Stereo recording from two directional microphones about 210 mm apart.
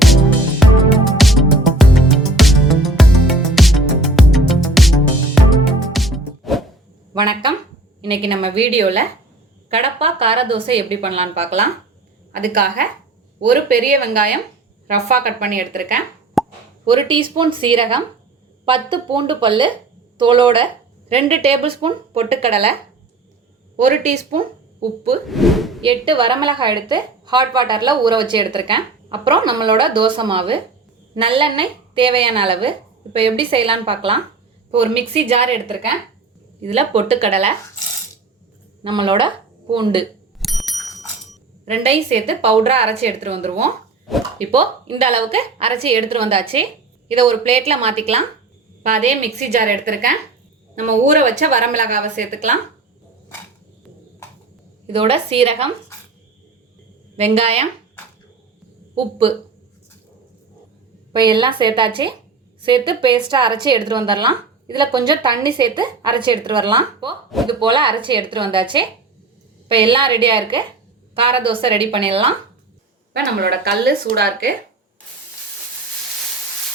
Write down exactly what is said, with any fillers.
வணக்கம். இன்றைக்கி நம்ம வீடியோவில் கடப்பா கார தோசை எப்படி பண்ணலான்னு பார்க்கலாம். அதுக்காக ஒரு பெரிய வெங்காயம் ரஃப்பாக கட் பண்ணி எடுத்திருக்கேன், ஒரு டீஸ்பூன் சீரகம், பத்து பூண்டு பல் தோலோட, ரெண்டு டேபிள் ஸ்பூன் பொட்டுக்கடலை, ஒரு டீஸ்பூன் உப்பு, எட்டு வரமிளகாய் எடுத்து ஹாட் வாட்டரில் ஊற வச்சு எடுத்திருக்கேன். அப்புறம் நம்மளோட தோசை மாவு, நல்லெண்ணெய் தேவையான அளவு. இப்போ எப்படி செய்யலான்னு பார்க்கலாம். இப்போ ஒரு மிக்சி ஜார் எடுத்திருக்கேன். இதில் பொட்டுக்கடலை, நம்மளோட பூண்டு ரெண்டையும் சேர்த்து பவுடராக அரைச்சி எடுத்துகிட்டு வந்துடுவோம். இப்போது இந்த அளவுக்கு அரைச்சி எடுத்துகிட்டு வந்தாச்சு. இதை ஒரு பிளேட்டில் மாற்றிக்கலாம். இப்போ அதே மிக்சி ஜார் எடுத்திருக்கேன். நம்ம ஊற வச்ச வரமிளகாவை சேர்த்துக்கலாம். இதோட சீரகம், வெங்காயம், உப்பு இப்போ எல்லாம் சேர்த்தாச்சு. சேர்த்து பேஸ்ட்டாக அரைச்சி எடுத்துகிட்டு வந்துடலாம். இதில் கொஞ்சம் தண்ணி சேர்த்து அரைச்சி எடுத்துகிட்டு வரலாம். இப்போது இது போல் அரைச்சி எடுத்துகிட்டு வந்தாச்சு. இப்போ எல்லாம் ரெடியாக இருக்குது. கார தோசை ரெடி பண்ணிடலாம். இப்போ நம்மளோட கல் சூடாக இருக்குது.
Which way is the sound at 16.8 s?
25° right (ahead or behind).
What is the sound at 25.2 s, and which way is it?
Speech, centre (ahead or behind).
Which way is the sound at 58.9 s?
25° right (ahead or behind).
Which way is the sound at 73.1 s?
50° right (ahead or behind).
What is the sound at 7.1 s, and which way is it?
Speech, 20° right (ahead or behind).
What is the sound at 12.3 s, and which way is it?
A woman's voice, 40° right (ahead or behind).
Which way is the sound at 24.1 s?
30° right (ahead or behind).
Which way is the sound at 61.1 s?
20° right (ahead or behind).